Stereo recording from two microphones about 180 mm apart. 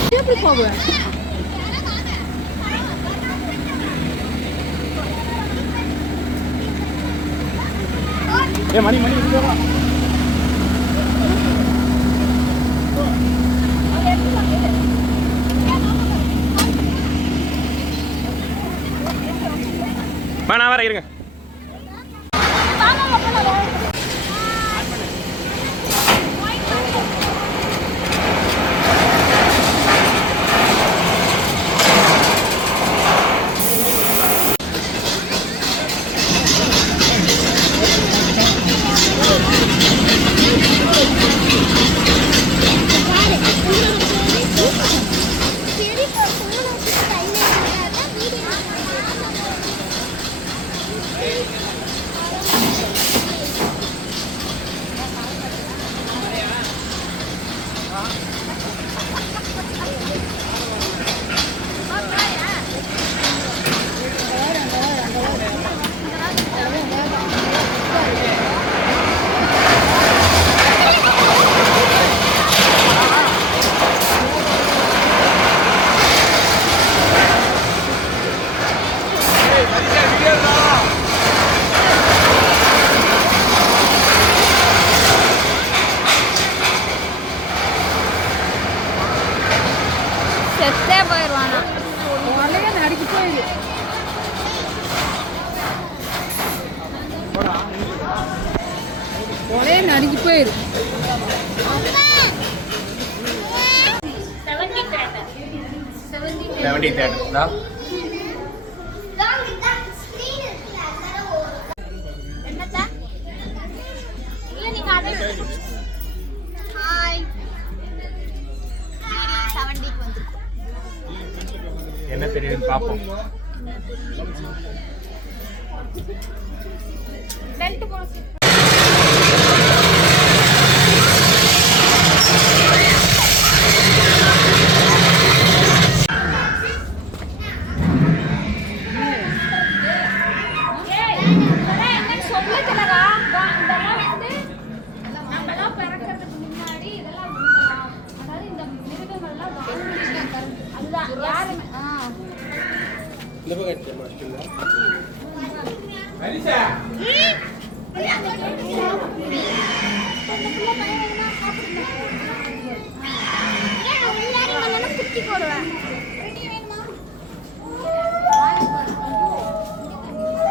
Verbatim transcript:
எப்படி போவேன் ஏ மணி மணி இங்க வா நான் வரேன் இருங்க ஒரே நடிச்சு போயிரு செவன்டி தேட்டர் என்ன தெரியும் பாப்போம்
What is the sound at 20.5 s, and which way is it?
Speech, 5° left (ahead or behind).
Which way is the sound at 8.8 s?
15° left (ahead or behind).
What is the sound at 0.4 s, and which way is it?
A child's voice, 70° left (ahead or behind).